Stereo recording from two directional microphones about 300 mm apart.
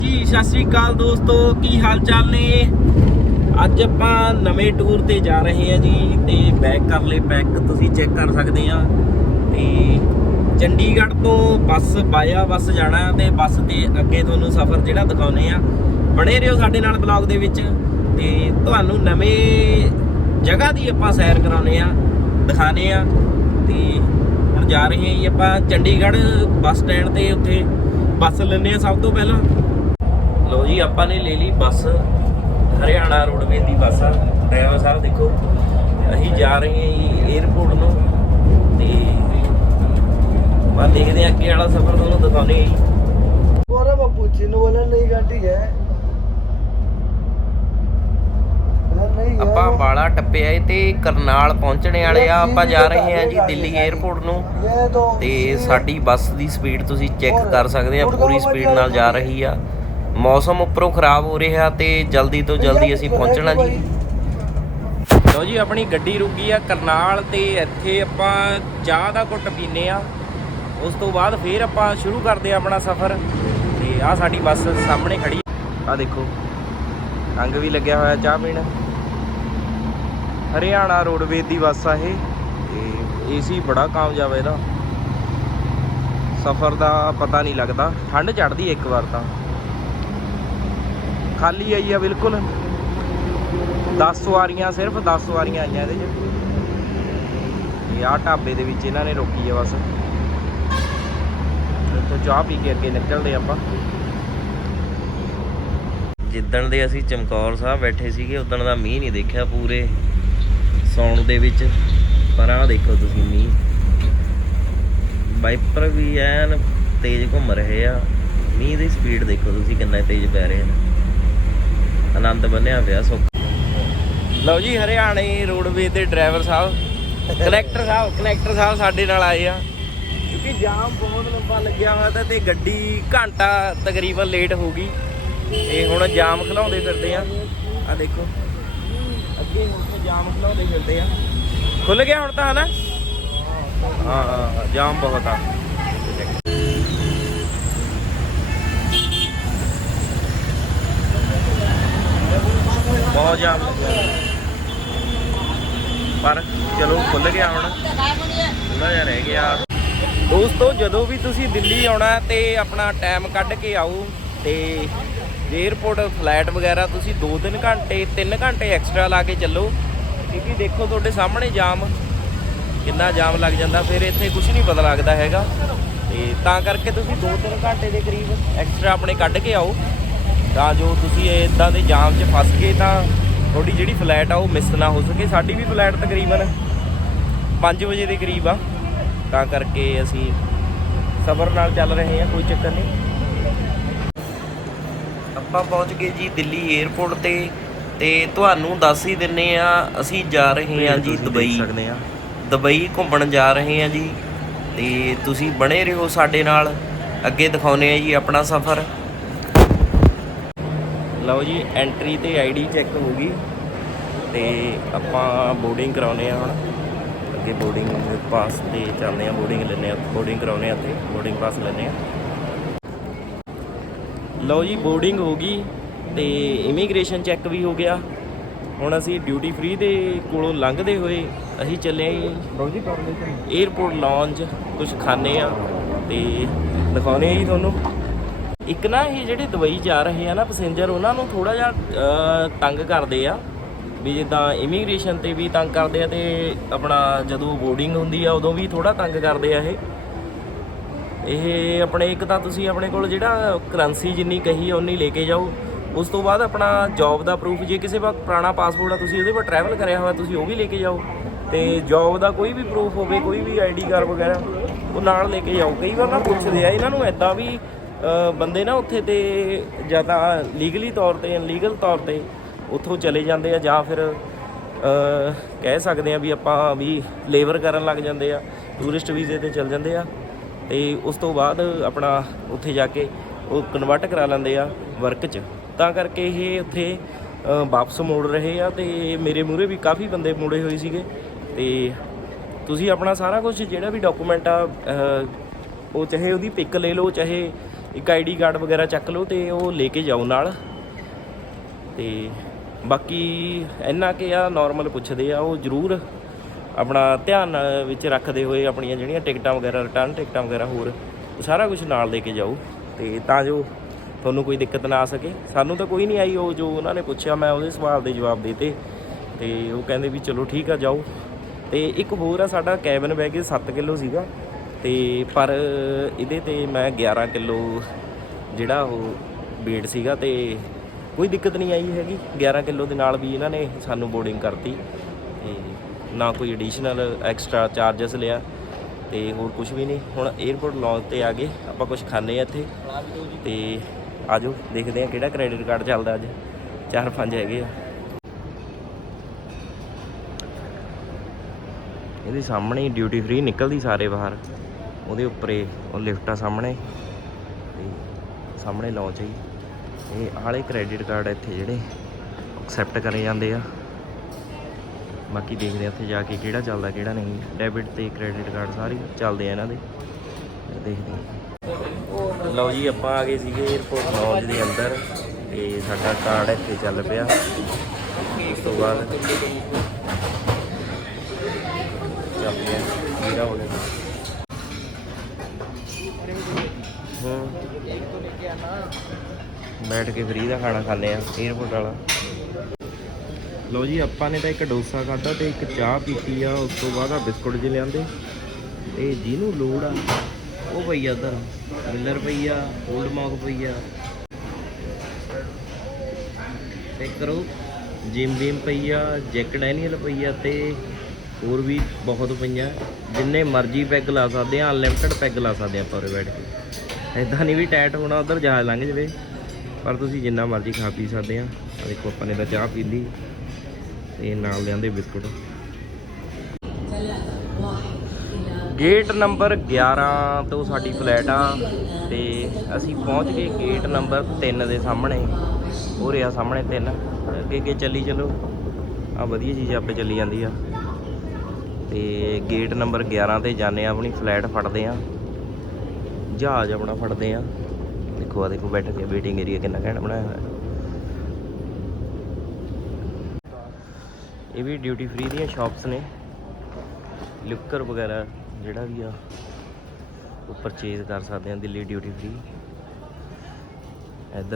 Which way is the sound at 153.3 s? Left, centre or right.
Centre.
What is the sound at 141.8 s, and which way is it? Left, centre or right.
Speech, centre.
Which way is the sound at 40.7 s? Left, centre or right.
Centre.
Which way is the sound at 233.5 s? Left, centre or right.
Centre.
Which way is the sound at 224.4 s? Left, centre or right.
Centre.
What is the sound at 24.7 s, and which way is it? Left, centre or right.
Speech, centre.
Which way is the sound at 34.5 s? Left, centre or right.
Centre.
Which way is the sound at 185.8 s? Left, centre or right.
Centre.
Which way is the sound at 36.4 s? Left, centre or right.
Centre.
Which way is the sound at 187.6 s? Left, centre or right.
Centre.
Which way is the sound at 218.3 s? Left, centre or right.
Centre.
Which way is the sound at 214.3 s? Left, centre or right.
Centre.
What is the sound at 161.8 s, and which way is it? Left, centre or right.
Speech, centre.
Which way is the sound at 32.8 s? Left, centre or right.
Centre.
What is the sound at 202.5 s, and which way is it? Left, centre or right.
Speech, centre.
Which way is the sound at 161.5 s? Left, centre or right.
Right.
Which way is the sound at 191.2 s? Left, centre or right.
Centre.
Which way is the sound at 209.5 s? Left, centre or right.
Centre.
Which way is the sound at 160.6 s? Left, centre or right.
Centre.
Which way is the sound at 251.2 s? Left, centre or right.
Centre.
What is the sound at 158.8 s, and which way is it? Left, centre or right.
Speech, centre.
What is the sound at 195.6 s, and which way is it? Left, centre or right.
Speech, centre.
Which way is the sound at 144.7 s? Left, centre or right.
Centre.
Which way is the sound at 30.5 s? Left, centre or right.
Centre.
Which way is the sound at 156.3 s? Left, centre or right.
Centre.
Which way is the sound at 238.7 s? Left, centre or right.
Centre.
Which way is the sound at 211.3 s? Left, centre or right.
Centre.